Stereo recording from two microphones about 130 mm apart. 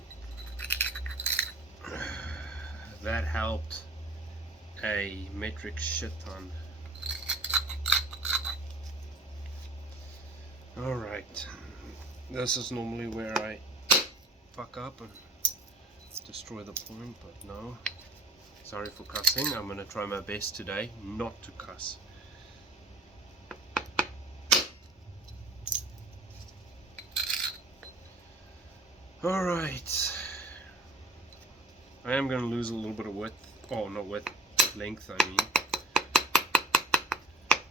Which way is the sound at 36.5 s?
10° left (ahead or behind).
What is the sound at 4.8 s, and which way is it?
Speech, 10° left (ahead or behind).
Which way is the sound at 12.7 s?
10° right (ahead or behind).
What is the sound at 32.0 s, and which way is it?
Speech, 10° left (ahead or behind).